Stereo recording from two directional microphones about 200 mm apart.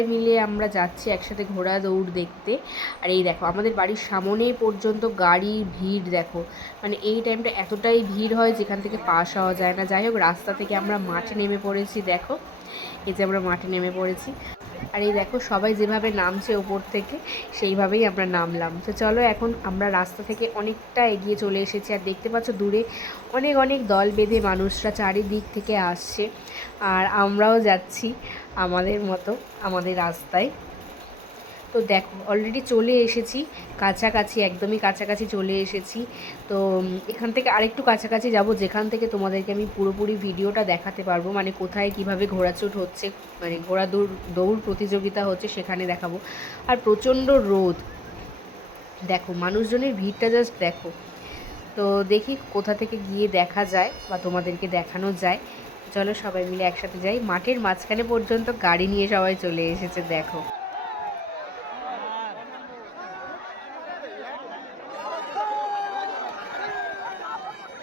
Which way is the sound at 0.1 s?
20° left (ahead or behind).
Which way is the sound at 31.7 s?
10° left (ahead or behind).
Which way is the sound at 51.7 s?
15° left (ahead or behind).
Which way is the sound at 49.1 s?
15° left (ahead or behind).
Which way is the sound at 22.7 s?
15° left (ahead or behind).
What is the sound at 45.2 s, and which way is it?
Speech, 10° left (ahead or behind).